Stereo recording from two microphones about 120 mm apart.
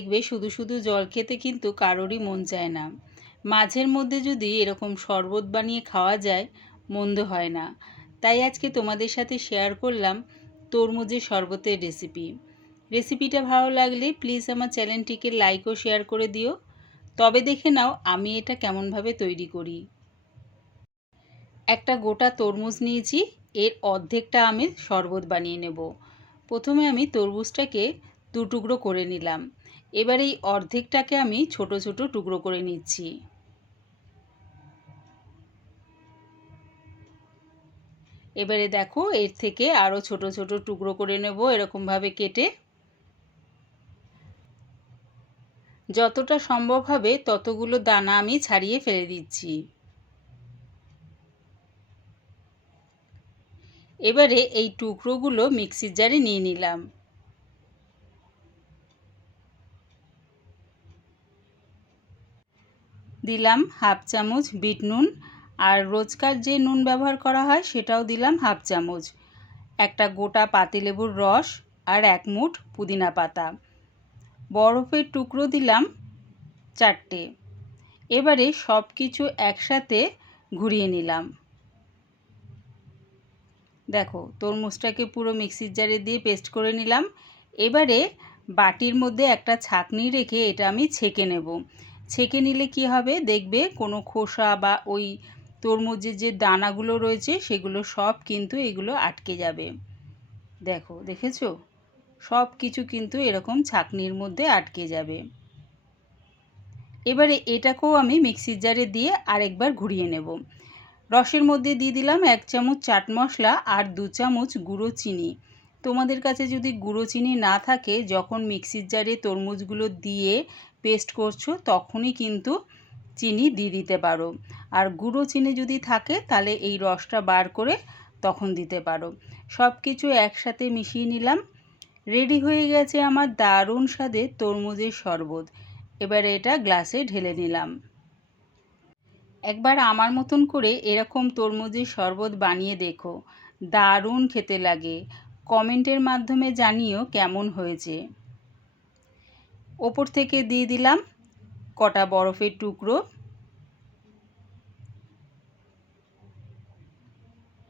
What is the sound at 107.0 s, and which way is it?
Speech, 30° left (ahead or behind).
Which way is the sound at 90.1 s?
30° left (ahead or behind).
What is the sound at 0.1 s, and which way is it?
Speech, 45° left (ahead or behind).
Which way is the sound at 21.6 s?
45° left (ahead or behind).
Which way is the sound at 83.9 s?
35° left (ahead or behind).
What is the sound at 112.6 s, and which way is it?
A woman's voice, 30° left (ahead or behind).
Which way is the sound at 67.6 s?
30° left (ahead or behind).